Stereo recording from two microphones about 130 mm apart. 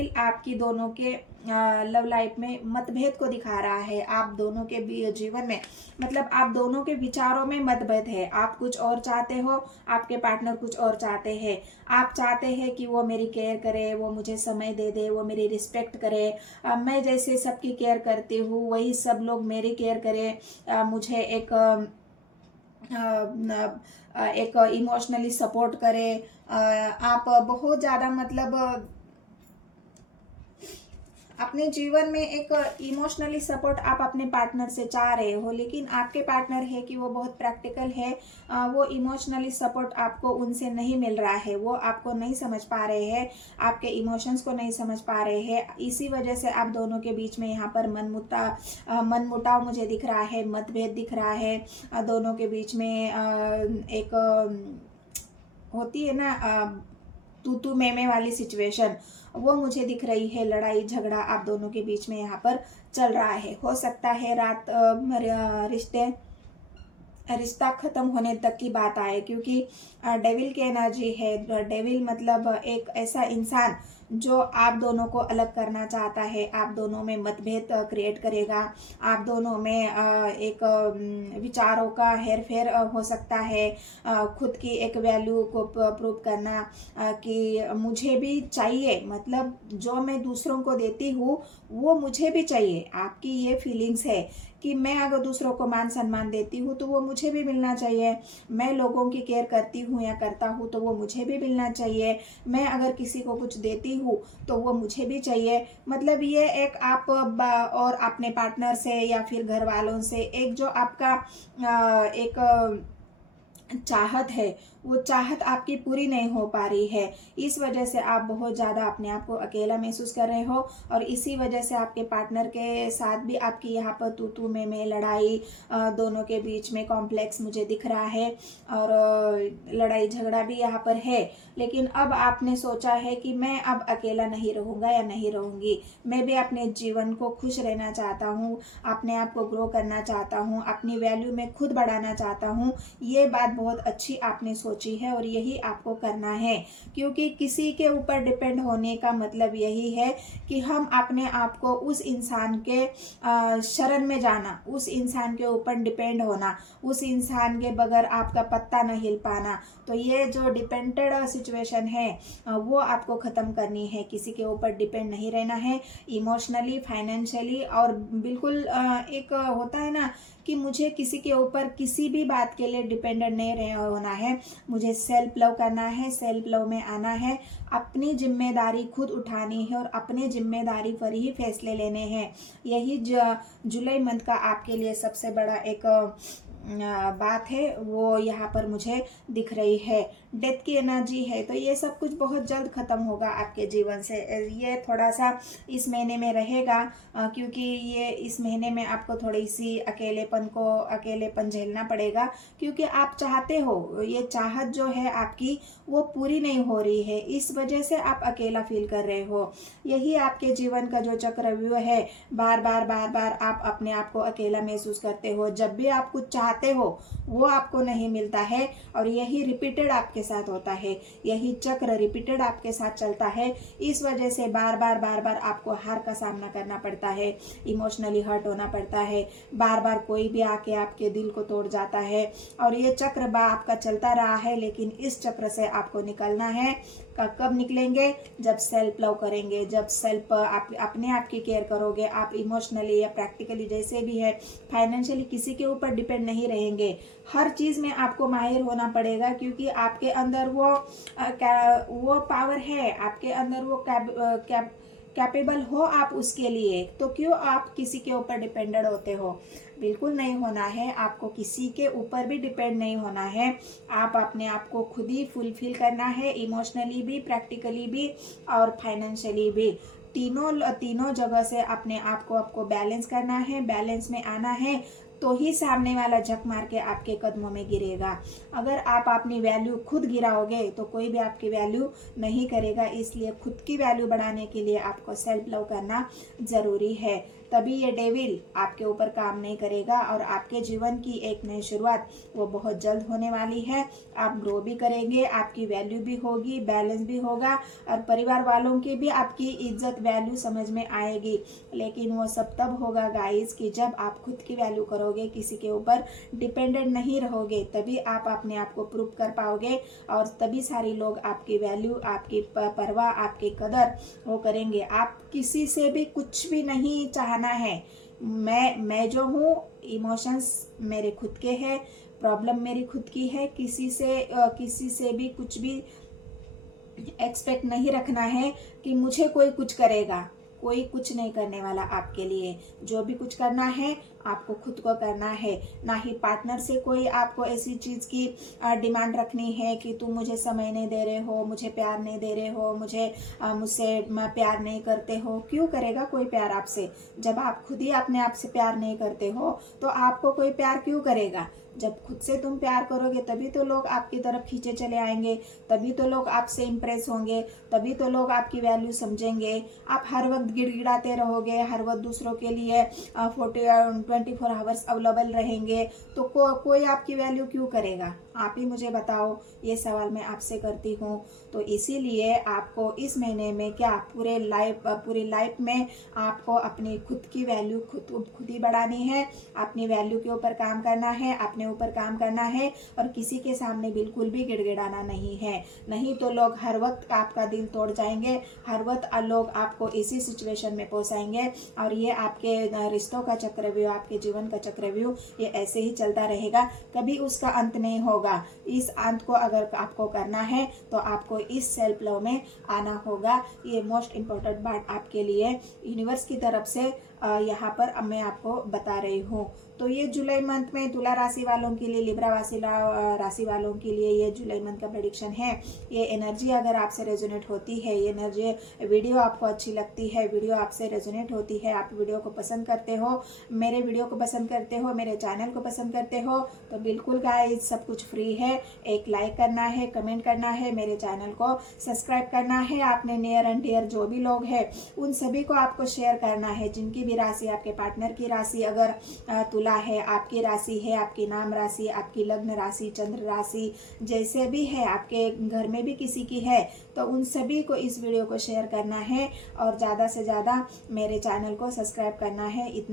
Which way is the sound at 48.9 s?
50° left (ahead or behind).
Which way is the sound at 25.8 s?
70° left (ahead or behind).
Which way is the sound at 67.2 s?
55° left (ahead or behind).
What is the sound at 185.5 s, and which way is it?
Speech, 80° left.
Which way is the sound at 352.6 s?
50° left (ahead or behind).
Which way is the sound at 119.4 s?
50° left (ahead or behind).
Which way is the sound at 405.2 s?
50° left (ahead or behind).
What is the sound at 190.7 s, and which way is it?
A woman's voice, 50° left (ahead or behind).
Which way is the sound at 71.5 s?
50° left (ahead or behind).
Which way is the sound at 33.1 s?
75° left (ahead or behind).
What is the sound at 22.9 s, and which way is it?
Speech, 70° left (ahead or behind).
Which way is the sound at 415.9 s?
50° left (ahead or behind).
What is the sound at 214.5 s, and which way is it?
A woman's voice, 50° left (ahead or behind).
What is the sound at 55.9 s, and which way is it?
A woman's voice, 55° left (ahead or behind).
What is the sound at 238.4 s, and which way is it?
A woman's voice, 50° left (ahead or behind).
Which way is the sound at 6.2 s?
50° left (ahead or behind).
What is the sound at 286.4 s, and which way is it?
A woman's voice, 50° left (ahead or behind).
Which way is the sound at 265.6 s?
50° left (ahead or behind).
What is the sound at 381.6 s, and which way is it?
Speech, 50° left (ahead or behind).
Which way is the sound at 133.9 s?
50° left (ahead or behind).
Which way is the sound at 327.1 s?
50° left (ahead or behind).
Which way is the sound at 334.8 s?
50° left (ahead or behind).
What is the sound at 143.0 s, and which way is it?
A woman's voice, 50° left (ahead or behind).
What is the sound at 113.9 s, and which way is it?
A woman's voice, 50° left (ahead or behind).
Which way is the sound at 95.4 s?
50° left (ahead or behind).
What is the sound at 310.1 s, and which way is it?
A woman's voice, 50° left (ahead or behind).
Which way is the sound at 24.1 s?
55° left (ahead or behind).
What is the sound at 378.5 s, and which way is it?
A woman's voice, 50° left (ahead or behind).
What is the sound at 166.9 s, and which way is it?
A woman's voice, 50° left (ahead or behind).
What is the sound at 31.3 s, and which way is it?
A woman's voice, 90° left.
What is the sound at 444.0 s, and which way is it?
A woman's voice, 50° left (ahead or behind).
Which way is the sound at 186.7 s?
65° left (ahead or behind).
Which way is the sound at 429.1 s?
50° left (ahead or behind).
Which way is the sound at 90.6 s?
50° left (ahead or behind).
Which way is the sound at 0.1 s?
55° left (ahead or behind).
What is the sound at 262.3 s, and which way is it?
A woman's voice, 55° left (ahead or behind).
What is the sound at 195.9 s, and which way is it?
A woman's voice, 60° left (ahead or behind).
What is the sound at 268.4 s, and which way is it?
A woman's voice, 50° left (ahead or behind).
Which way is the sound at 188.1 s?
55° left (ahead or behind).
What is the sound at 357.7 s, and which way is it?
A woman's voice, 50° left (ahead or behind).